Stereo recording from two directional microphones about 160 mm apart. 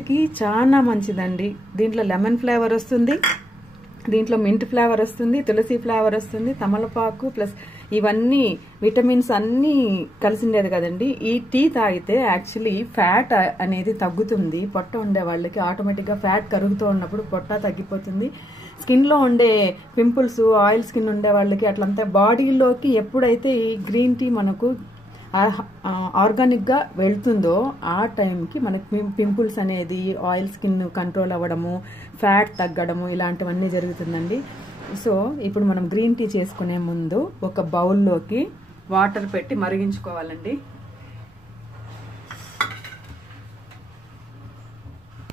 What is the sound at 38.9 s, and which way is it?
Speech, centre (ahead or behind).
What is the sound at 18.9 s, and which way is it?
Speech, 25° left (ahead or behind).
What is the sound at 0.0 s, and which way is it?
A woman's voice, 15° left (ahead or behind).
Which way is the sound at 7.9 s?
10° left (ahead or behind).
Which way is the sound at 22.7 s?
30° left (ahead or behind).